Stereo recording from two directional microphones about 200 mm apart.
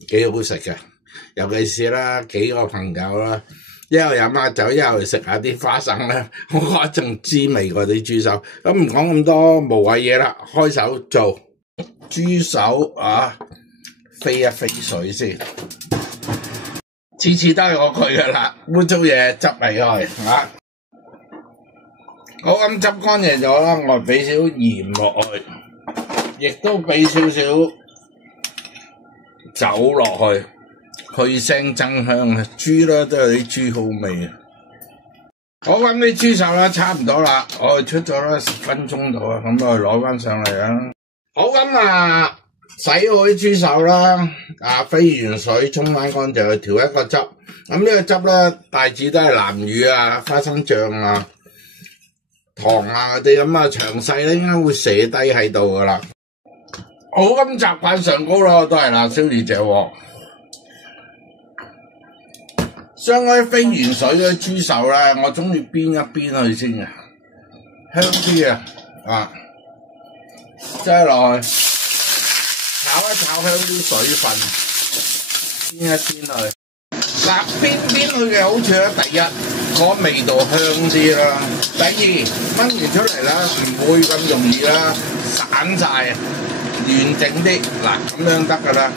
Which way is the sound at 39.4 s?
55° left (ahead or behind).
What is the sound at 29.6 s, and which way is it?
Speech, 55° left (ahead or behind).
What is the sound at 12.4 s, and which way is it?
Speech, 60° left (ahead or behind).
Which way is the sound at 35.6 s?
60° left (ahead or behind).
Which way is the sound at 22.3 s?
60° left (ahead or behind).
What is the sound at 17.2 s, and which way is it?
Speech, 60° left (ahead or behind).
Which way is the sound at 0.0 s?
55° left (ahead or behind).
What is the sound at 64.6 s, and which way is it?
Speech, 60° left (ahead or behind).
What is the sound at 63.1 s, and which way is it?
Speech, 60° left (ahead or behind).